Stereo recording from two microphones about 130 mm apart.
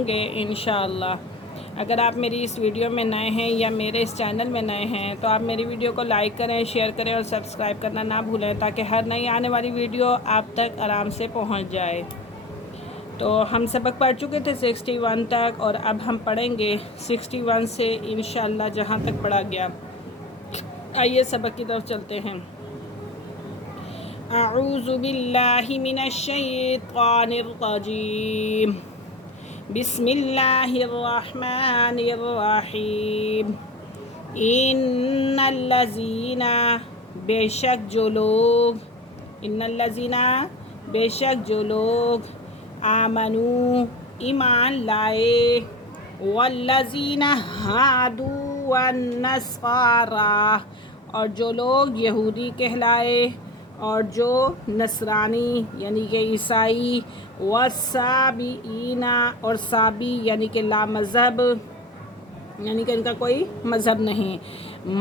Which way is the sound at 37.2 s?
55° left (ahead or behind).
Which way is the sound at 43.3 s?
55° left (ahead or behind).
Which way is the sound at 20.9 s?
60° left (ahead or behind).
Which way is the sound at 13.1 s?
50° left (ahead or behind).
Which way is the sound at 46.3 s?
45° left (ahead or behind).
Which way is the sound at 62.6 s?
25° left (ahead or behind).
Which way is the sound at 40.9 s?
55° left (ahead or behind).